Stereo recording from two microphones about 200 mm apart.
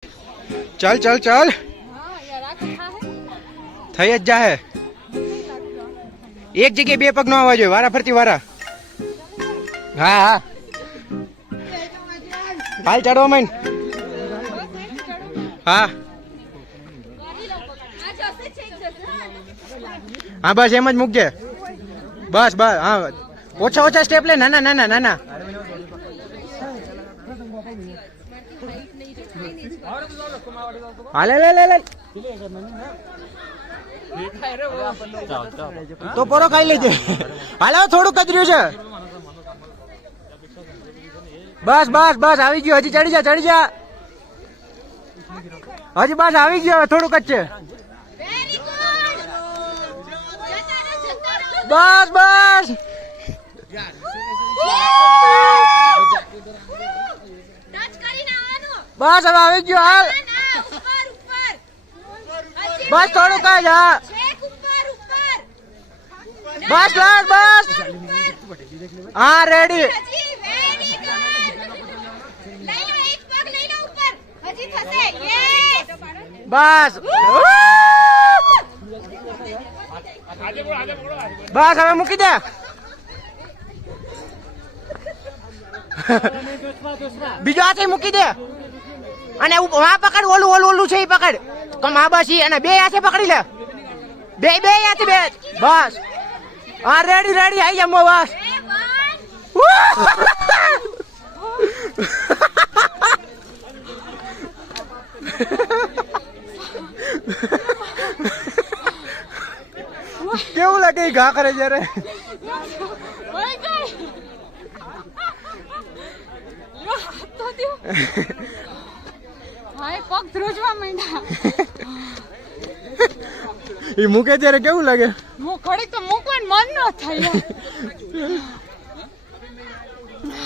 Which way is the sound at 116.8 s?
10° right (ahead or behind).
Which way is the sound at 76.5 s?
5° right (ahead or behind).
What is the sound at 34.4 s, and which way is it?
Speech, 25° left (ahead or behind).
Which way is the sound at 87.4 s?
5° right (ahead or behind).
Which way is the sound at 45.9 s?
15° right (ahead or behind).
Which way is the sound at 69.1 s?
Centre (ahead or behind).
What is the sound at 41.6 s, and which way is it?
A man's voice, 10° right (ahead or behind).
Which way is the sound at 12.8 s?
10° left (ahead or behind).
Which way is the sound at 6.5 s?
Centre (ahead or behind).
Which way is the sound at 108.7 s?
10° right (ahead or behind).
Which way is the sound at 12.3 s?
Centre (ahead or behind).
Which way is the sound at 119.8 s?
5° left (ahead or behind).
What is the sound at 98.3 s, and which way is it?
Children playing, 50° left (ahead or behind).